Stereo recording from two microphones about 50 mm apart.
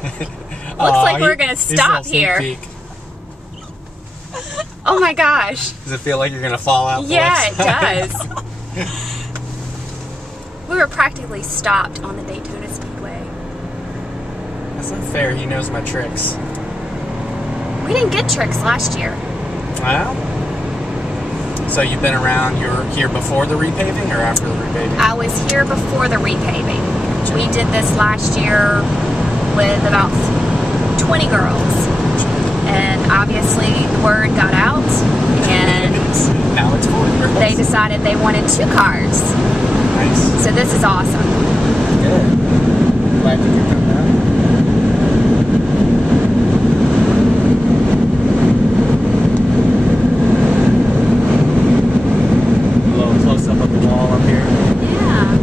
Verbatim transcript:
Looks Aww, like we're gonna stop here. Peak. Oh my gosh. Does it feel like you're gonna fall out? Yeah, it does. We were practically stopped on the Daytona Speedway. That's not fair. He knows my tricks. We didn't get tricks last year. Well, so you've been around, you were here before the repaving or after the repaving? I was here before the repaving. Gotcha. We did this last year with about twenty girls. And obviously the word got out and now it's four girls. They decided they wanted two cars. Nice. So this is awesome. Good. Glad you could come down. A little close up of the wall up here.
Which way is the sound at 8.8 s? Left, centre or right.
Centre.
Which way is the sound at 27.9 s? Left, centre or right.
Centre.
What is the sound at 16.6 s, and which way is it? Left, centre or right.
Vehicle, centre.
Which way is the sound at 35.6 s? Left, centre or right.
Centre.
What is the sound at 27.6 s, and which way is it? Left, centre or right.
Speech, right.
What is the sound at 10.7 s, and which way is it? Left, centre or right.
A woman's voice, centre.